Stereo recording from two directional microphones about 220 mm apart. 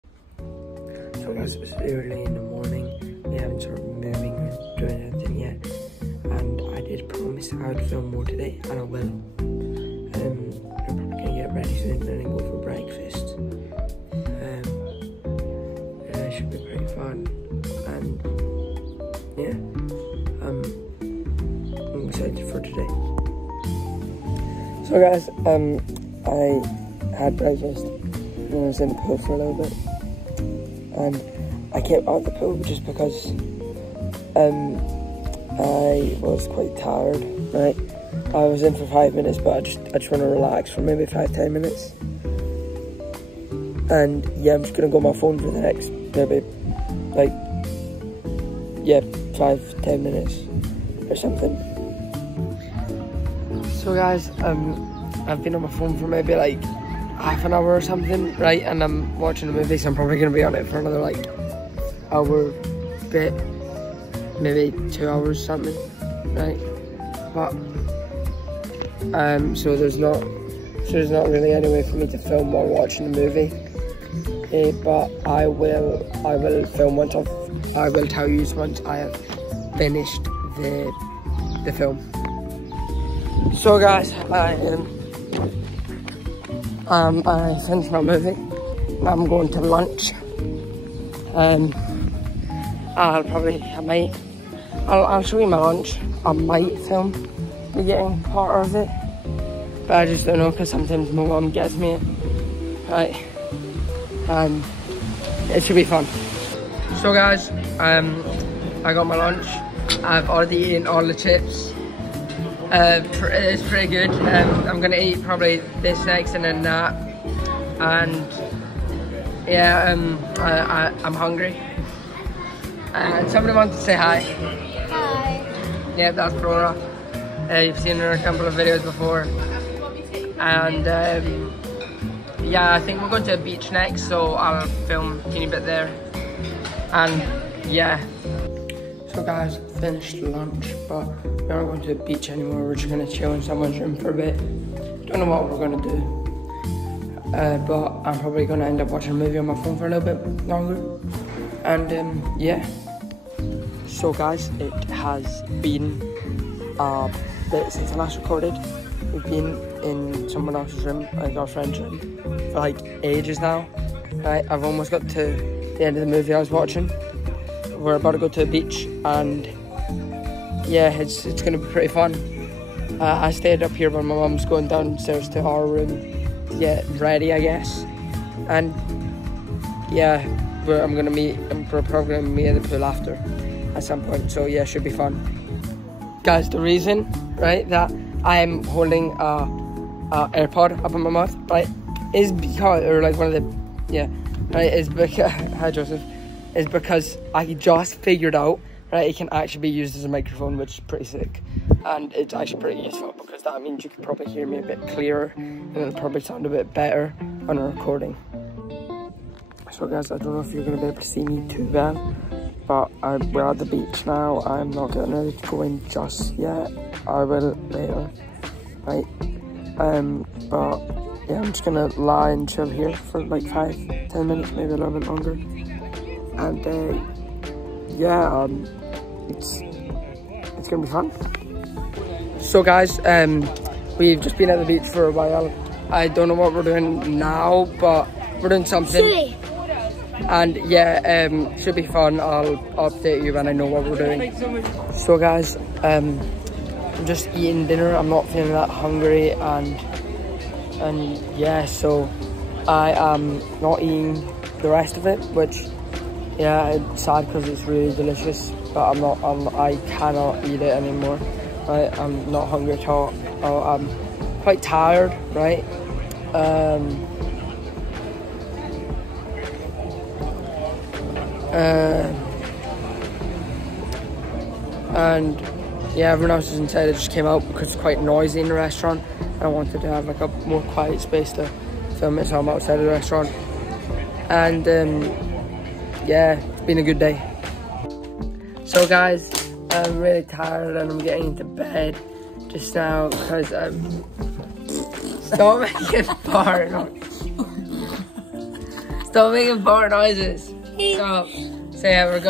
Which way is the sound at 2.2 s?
Centre (ahead or behind).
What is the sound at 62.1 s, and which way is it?
Speech, 15° left (ahead or behind).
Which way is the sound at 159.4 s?
15° right (ahead or behind).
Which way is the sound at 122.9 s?
Centre (ahead or behind).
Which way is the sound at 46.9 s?
Centre (ahead or behind).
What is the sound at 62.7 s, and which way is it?
Music, centre (ahead or behind).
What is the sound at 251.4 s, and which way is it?
A man's voice, 5° right (ahead or behind).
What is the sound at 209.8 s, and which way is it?
Speech, 5° right (ahead or behind).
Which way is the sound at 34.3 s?
10° right (ahead or behind).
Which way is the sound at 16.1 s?
Centre (ahead or behind).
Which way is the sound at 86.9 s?
15° left (ahead or behind).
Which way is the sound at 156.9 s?
15° right (ahead or behind).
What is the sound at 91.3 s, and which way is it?
Speech, 25° left (ahead or behind).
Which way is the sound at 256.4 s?
5° right (ahead or behind).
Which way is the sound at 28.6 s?
15° right (ahead or behind).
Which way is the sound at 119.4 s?
10° left (ahead or behind).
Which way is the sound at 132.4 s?
10° left (ahead or behind).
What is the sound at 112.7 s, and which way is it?
Speech, 10° left (ahead or behind).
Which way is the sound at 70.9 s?
10° left (ahead or behind).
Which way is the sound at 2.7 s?
10° right (ahead or behind).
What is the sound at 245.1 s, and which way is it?
A man's voice, 10° right (ahead or behind).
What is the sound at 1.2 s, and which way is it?
Speech, 10° right (ahead or behind).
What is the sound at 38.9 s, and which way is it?
Speech, 10° right (ahead or behind).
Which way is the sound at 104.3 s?
10° left (ahead or behind).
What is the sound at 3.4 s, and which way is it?
Speech, 15° right (ahead or behind).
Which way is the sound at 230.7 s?
10° right (ahead or behind).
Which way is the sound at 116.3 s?
5° left (ahead or behind).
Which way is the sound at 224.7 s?
5° right (ahead or behind).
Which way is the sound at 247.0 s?
Centre (ahead or behind).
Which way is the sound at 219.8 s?
Centre (ahead or behind).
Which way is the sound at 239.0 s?
30° right (ahead or behind).